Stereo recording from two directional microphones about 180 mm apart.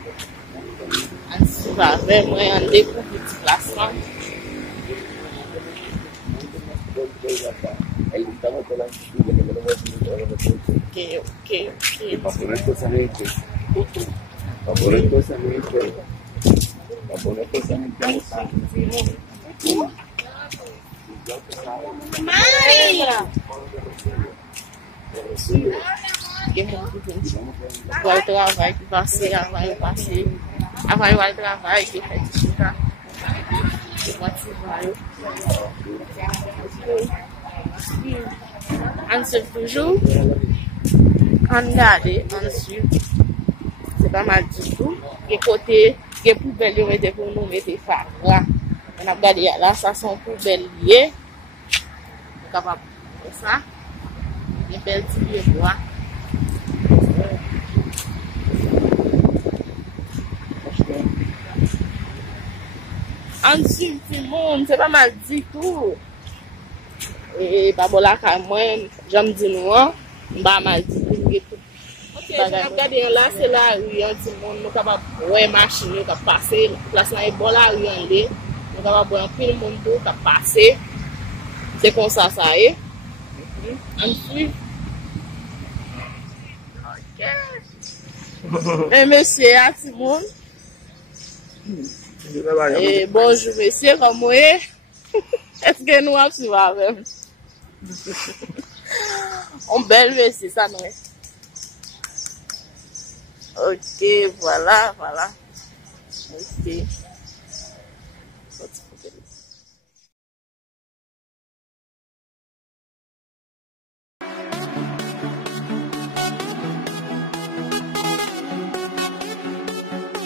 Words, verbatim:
An si va ve mwen an dekouvri ti klas lan. Ok, ok, ok. Pa poner cosamente. Pa poner cosamente. Pa poner cosamente. Mãe! Agora eu trabalho que passei, agora eu passei. Agora eu vai trabalhar que eu quero estudar. Eu vou ativar eu. On suit toujours. On garde, on suit. C'est pas mal du tout. Les côtés, les poubelles, ils mettent pour nous mettre ça. Là, on a regardé là, ça sont poubelles liées. On est capable de faire ça. Les belles petits bois. En suit tout le monde, c'est pas mal du tout. Et pas bon là quand moi j'aime dire non pas mal dit tout. OK, je regarde là c'est la rue un petit monde nous capable ouais machine qui passer place là est bon la rue en lait nous capable voir un pile monde qui passer c'est comme ça ça est ensuite OK et monsieur à tout le monde et bonjour monsieur comment est est-ce que nous avons suivi avec on belle c'est ça non? Ok, voilà, voilà. Ok.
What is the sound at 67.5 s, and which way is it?
Speech, 40° right (ahead or behind).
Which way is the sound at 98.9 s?
35° left (ahead or behind).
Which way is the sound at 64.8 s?
25° right (ahead or behind).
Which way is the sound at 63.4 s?
40° right (ahead or behind).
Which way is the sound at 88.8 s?
35° left (ahead or behind).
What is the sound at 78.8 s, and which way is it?
Speech, 50° right (ahead or behind).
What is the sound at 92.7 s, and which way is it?
Speech, 45° left (ahead or behind).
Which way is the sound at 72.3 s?
35° right (ahead or behind).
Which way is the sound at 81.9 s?
35° right (ahead or behind).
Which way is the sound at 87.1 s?
25° left (ahead or behind).